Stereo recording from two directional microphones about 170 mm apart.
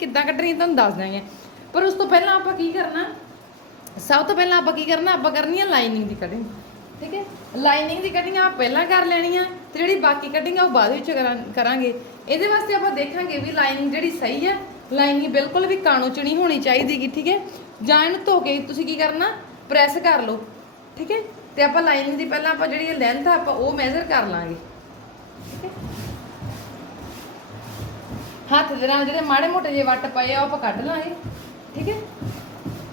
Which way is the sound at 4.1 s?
75° left (ahead or behind).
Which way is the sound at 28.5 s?
40° left (ahead or behind).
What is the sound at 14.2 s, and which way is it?
A woman's voice, 80° left.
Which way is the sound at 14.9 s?
70° left (ahead or behind).